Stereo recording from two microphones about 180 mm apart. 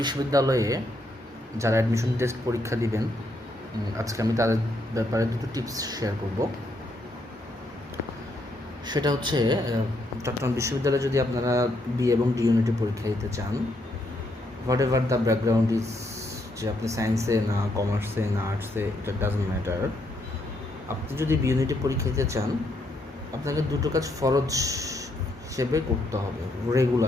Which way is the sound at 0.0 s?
25° right (ahead or behind).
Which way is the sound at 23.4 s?
20° right (ahead or behind).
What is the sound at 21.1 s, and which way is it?
Speech, 15° right (ahead or behind).